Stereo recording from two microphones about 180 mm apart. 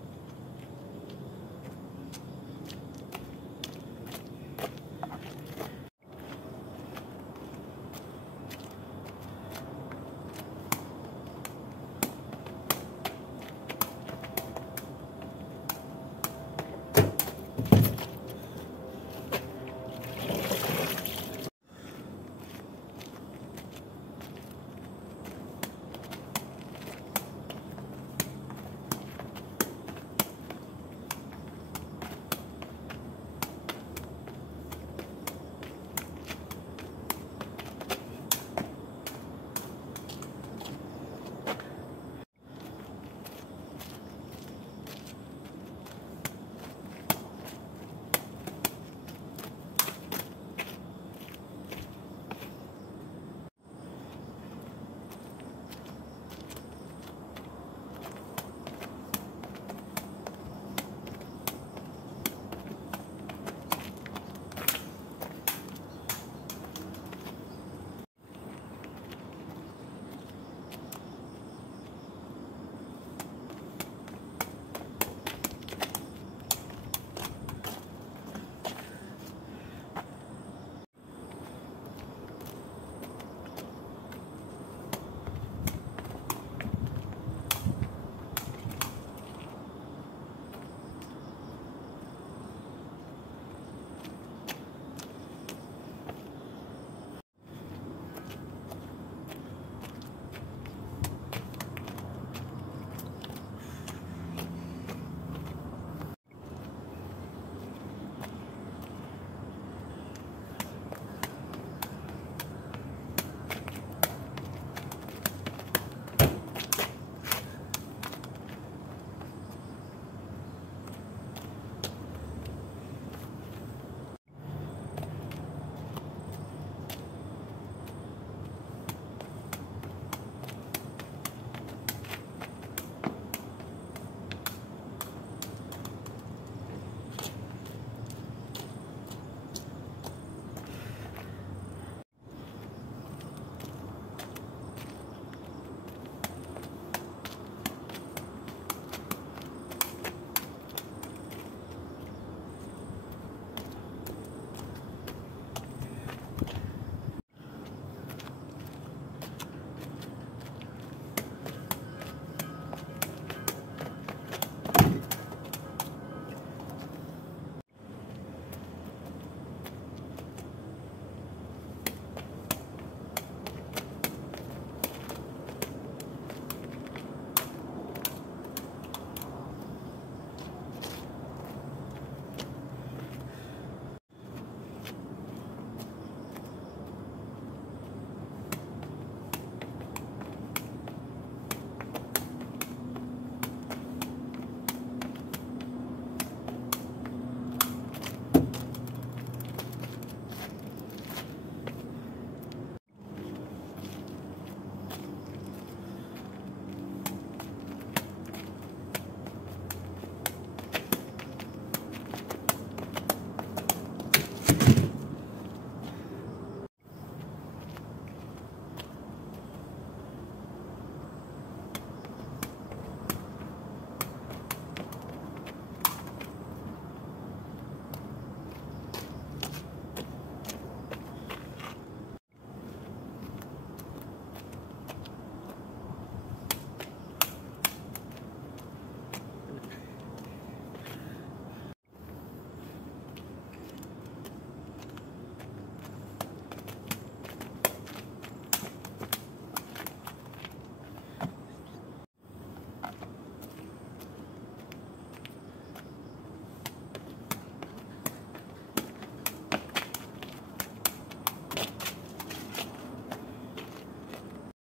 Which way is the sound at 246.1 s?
Centre (ahead or behind).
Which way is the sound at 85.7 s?
10° right (ahead or behind).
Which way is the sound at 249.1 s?
10° right (ahead or behind).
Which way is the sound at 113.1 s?
5° right (ahead or behind).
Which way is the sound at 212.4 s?
5° right (ahead or behind).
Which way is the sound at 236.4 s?
Centre (ahead or behind).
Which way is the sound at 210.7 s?
5° right (ahead or behind).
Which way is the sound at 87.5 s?
Centre (ahead or behind).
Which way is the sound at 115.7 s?
10° left (ahead or behind).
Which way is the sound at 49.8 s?
40° left (ahead or behind).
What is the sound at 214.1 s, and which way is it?
Typewriter, 60° right (ahead or behind).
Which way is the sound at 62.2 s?
5° right (ahead or behind).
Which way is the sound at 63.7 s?
10° left (ahead or behind).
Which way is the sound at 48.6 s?
5° left (ahead or behind).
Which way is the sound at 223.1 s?
10° right (ahead or behind).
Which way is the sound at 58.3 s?
Centre (ahead or behind).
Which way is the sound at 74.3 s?
10° right (ahead or behind).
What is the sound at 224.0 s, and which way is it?
Finger snapping, 5° right (ahead or behind).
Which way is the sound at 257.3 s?
5° right (ahead or behind).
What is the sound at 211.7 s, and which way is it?
Walk, 5° left (ahead or behind).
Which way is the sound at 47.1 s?
5° right (ahead or behind).